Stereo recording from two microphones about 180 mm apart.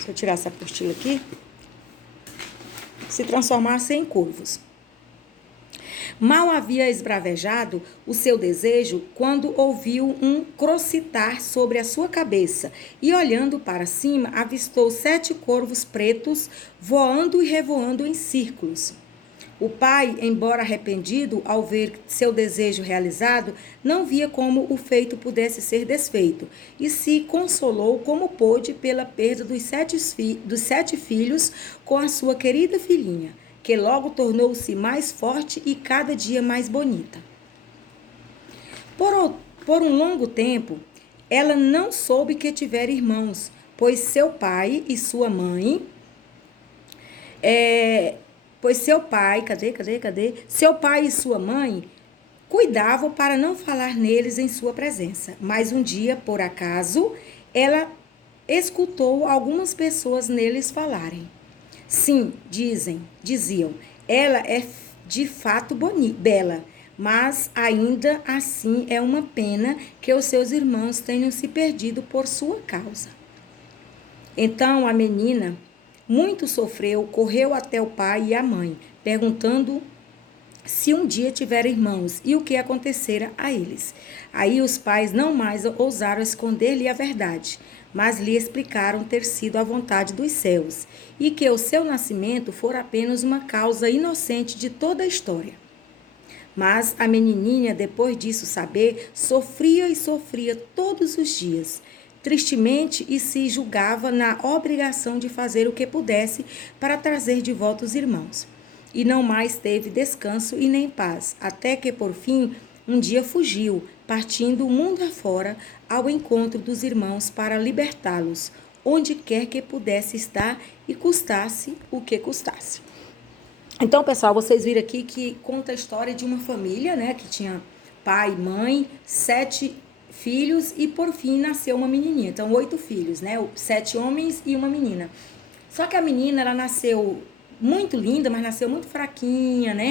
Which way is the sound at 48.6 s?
55° left (ahead or behind).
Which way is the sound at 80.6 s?
55° left (ahead or behind).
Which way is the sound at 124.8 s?
50° left (ahead or behind).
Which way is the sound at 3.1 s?
35° left (ahead or behind).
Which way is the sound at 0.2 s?
35° left (ahead or behind).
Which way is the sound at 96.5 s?
55° left (ahead or behind).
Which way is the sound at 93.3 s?
55° left (ahead or behind).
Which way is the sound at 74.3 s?
55° left (ahead or behind).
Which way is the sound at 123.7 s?
30° left (ahead or behind).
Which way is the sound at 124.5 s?
30° left (ahead or behind).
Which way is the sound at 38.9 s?
55° left (ahead or behind).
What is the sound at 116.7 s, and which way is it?
A woman's voice, 50° left (ahead or behind).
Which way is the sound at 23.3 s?
55° left (ahead or behind).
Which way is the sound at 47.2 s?
55° left (ahead or behind).